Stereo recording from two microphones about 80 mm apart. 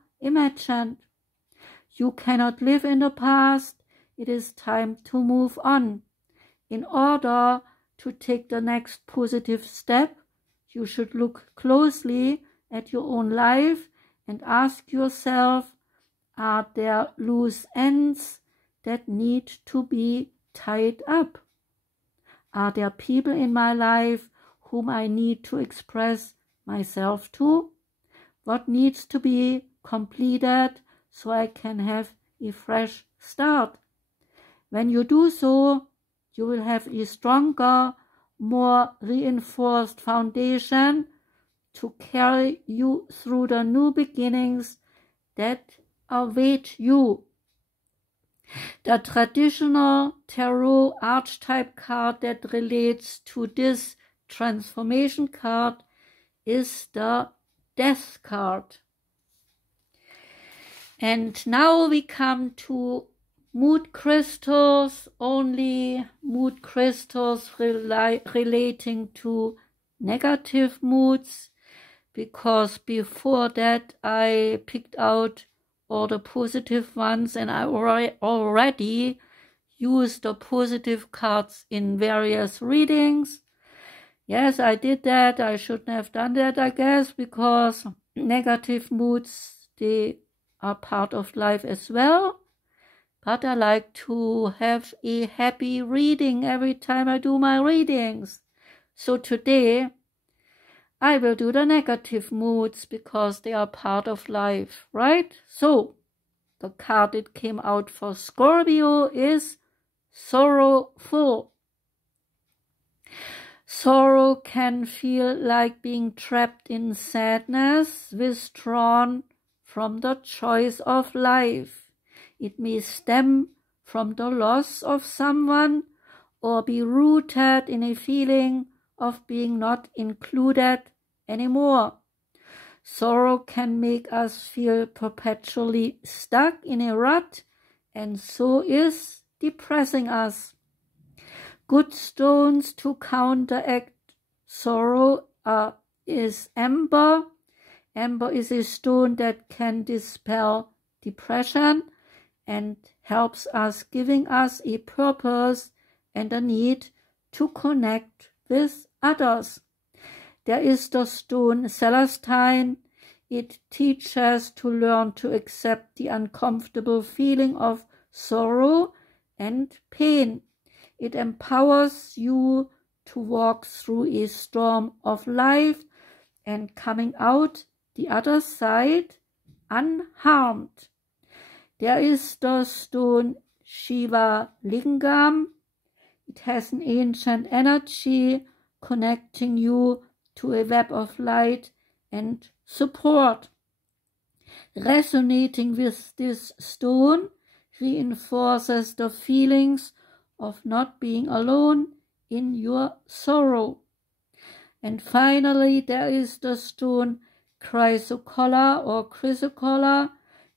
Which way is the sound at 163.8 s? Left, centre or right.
Left.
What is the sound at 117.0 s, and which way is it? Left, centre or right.
Speech, left.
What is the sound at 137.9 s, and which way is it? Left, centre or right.
Speech, left.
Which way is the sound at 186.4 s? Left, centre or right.
Left.